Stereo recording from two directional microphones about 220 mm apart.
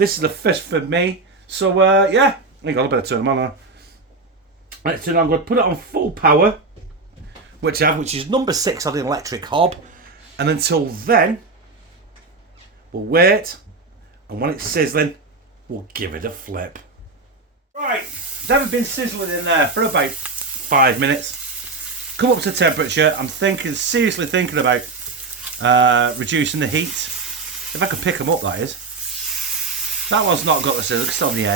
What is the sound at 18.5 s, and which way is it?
Speech, 55° right (ahead or behind).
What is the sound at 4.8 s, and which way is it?
Speech, 45° right (ahead or behind).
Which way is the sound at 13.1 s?
45° right (ahead or behind).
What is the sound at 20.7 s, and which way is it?
Speech, 40° right (ahead or behind).